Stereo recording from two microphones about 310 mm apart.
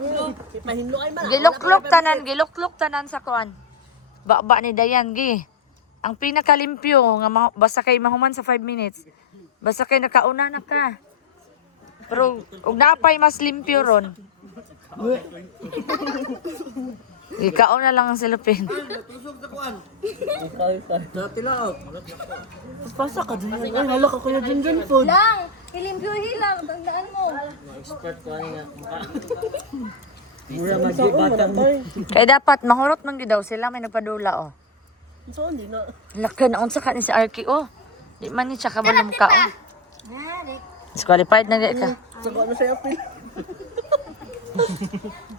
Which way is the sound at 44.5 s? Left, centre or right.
Centre.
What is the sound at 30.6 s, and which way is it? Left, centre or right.
Speech, right.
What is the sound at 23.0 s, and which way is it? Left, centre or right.
Speech, centre.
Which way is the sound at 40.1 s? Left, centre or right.
Centre.